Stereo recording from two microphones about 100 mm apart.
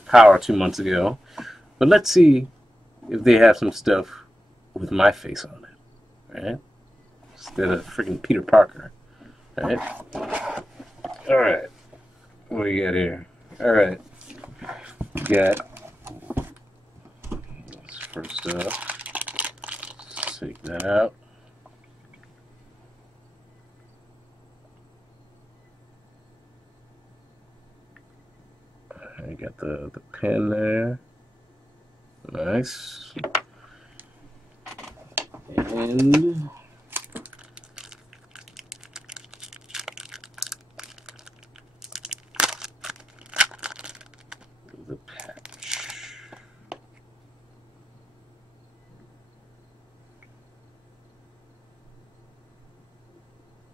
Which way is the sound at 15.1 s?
20° right (ahead or behind).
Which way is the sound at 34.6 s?
Centre (ahead or behind).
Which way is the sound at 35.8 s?
25° right (ahead or behind).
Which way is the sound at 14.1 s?
10° right (ahead or behind).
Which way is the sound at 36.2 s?
30° right (ahead or behind).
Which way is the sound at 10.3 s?
15° right (ahead or behind).